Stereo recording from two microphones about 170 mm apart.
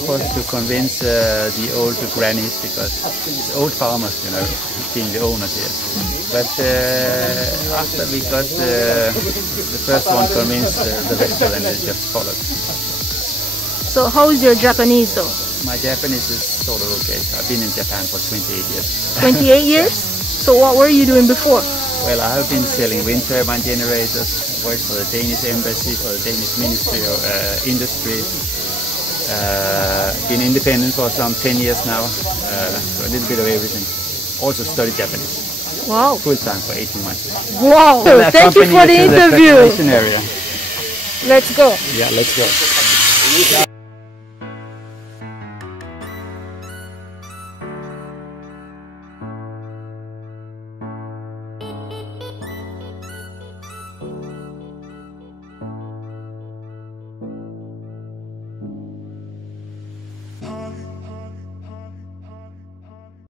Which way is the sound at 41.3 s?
5° left (ahead or behind).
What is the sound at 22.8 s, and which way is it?
Cricket, 5° left (ahead or behind).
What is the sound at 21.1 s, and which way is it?
Speech, centre (ahead or behind).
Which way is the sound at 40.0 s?
25° left (ahead or behind).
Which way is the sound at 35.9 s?
Centre (ahead or behind).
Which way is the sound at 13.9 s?
5° left (ahead or behind).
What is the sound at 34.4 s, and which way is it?
Speech, 5° left (ahead or behind).